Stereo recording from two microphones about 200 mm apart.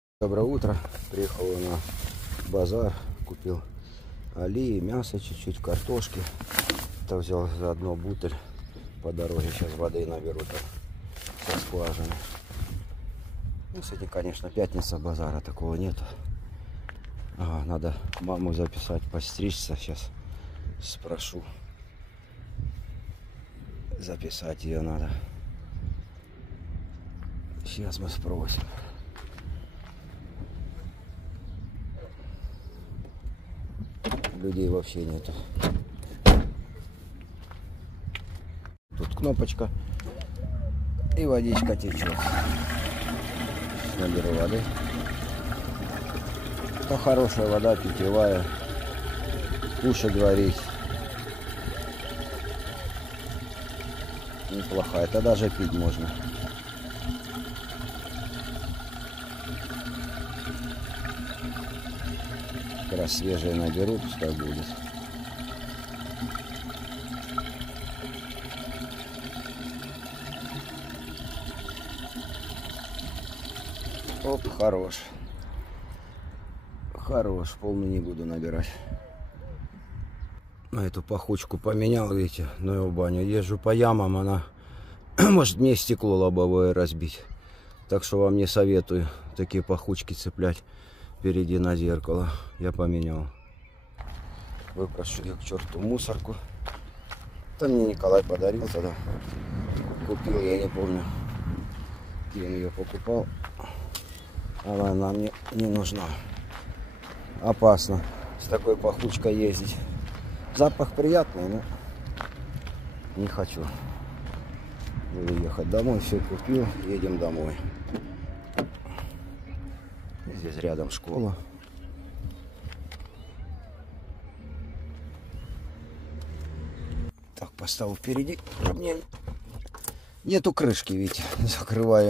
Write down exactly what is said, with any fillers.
Доброе утро. Приехал на базар, купил оливи, мясо чуть-чуть, картошки. Это взял заодно бутыль по дороге. Сейчас воды наберу там со скважины. Ну, сегодня, конечно, пятница, базара такого нету. Ага, надо маму записать, постричься. Сейчас спрошу. Записать ее надо. Сейчас мы спросим. Людей вообще нету. Тут кнопочка и водичка течет. Наберу воды. Это хорошая вода, питьевая. Кушать, варить. Неплохая. Это даже пить можно. Как раз свежее наберу, пускай будет. Оп, хорош. Хорош, полный не буду набирать. На эту пахучку поменял, видите, но я в баню езжу по ямам, она может мне стекло лобовое разбить. Так что вам не советую такие пахучки цеплять впереди на зеркало. Я поменял. Выброшу я к черту мусорку. Это мне Николай подарил тогда. Купил, я не помню, где он ее покупал. Она нам не, не нужна. Опасно с такой пахучкой ездить. Запах приятный, но не хочу. Буду ехать домой. Все купил. Едем домой. Здесь рядом школа. Так, поставил впереди. Нету крышки, видите, закрываю.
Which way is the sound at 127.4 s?
Centre (ahead or behind).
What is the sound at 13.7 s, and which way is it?
Speech, 15° right (ahead or behind).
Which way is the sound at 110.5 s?
10° right (ahead or behind).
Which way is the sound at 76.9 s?
15° left (ahead or behind).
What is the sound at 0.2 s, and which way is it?
Speech, centre (ahead or behind).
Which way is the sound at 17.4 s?
Centre (ahead or behind).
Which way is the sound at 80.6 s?
Centre (ahead or behind).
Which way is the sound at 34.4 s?
25° right (ahead or behind).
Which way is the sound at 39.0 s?
Centre (ahead or behind).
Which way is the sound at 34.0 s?
50° right (ahead or behind).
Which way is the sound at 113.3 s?
5° right (ahead or behind).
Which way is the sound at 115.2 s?
10° right (ahead or behind).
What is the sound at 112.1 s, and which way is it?
Walk, 5° right (ahead or behind).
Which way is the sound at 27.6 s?
5° left (ahead or behind).